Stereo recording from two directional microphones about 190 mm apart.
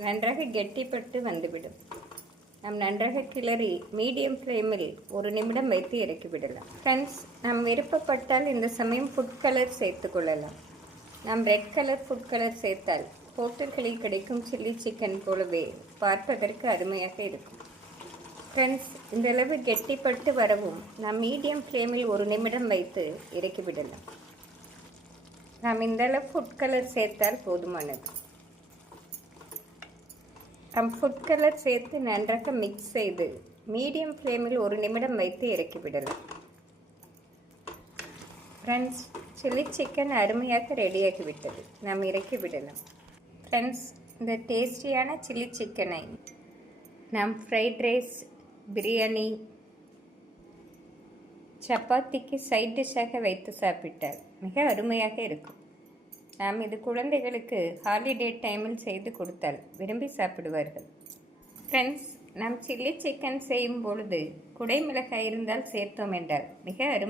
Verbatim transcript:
நன்றாக கெட்டிப்பட்டு வந்துவிடும். நாம் நன்றாக கிளறி மீடியம் ஃப்ளேமில் ஒரு நிமிடம் வைத்து இறக்கிவிடலாம். ஃப்ரெண்ட்ஸ், நாம் விருப்பப்பட்டால் இந்த சமயம் ஃபுட் கலர் சேர்த்து கொள்ளலாம். நாம் ரெட் கலர் ஃபுட் கலர் சேர்த்தால் ஹோட்டல்களில் கிடைக்கும் சில்லி சிக்கன் போலவே பார்ப்பதற்கு அருமையாக இருக்கும். ஃப்ரெண்ட்ஸ், இந்தளவு கெட்டிப்பட்டு வரவும் நாம் மீடியம் ஃப்ளேமில் ஒரு நிமிடம் வைத்து இறக்கிவிடலாம். நாம் இந்தளவு ஃபுட் கலர் சேர்த்தால் போதுமானது. நாம் ஃபுட் கலர் சேர்த்து நன்றாக மிக்ஸ் செய்து மீடியம் ஃப்ளேமில் ஒரு நிமிடம் வைத்து இறக்கிவிடலாம். ஃப்ரெண்ட்ஸ், சில்லி சிக்கன் அருமையாக ரெடியாகிவிட்டது. நாம் இறக்கிவிடலாம். ஃப்ரெண்ட்ஸ், இந்த டேஸ்டியான சில்லி சிக்கனை நாம் ஃப்ரைட் ரைஸ், பிரியாணி, சப்பாத்திக்கு சைட் டிஷ்ஷாக வைத்து சாப்பிட்டால் மிக அருமையாக இருக்கும். நாம் இது குழந்தைகளுக்கு ஹாலிடே டைமில் செய்து கொடுத்தால் விரும்பி சாப்பிடுவார்கள். ஃப்ரெண்ட்ஸ், நாம் சில்லி சிக்கன் செய்யும் பொழுது குடை மிளகாய் இருந்தால் சேர்த்தோம் என்றால் மிக அருமை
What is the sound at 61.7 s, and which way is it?
A woman's voice, 5° right (ahead or behind).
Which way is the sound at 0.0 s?
30° right (ahead or behind).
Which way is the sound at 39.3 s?
15° right (ahead or behind).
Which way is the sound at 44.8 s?
15° right (ahead or behind).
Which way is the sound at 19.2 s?
25° right (ahead or behind).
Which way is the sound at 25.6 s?
10° right (ahead or behind).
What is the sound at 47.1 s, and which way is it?
A woman's voice, 5° right (ahead or behind).